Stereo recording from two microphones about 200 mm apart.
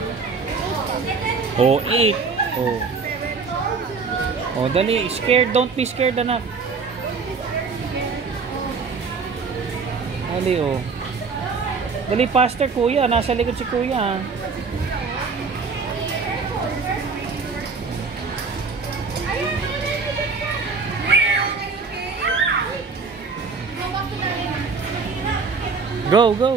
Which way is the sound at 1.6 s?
30° right (ahead or behind).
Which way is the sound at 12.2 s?
30° right (ahead or behind).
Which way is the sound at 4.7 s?
30° right (ahead or behind).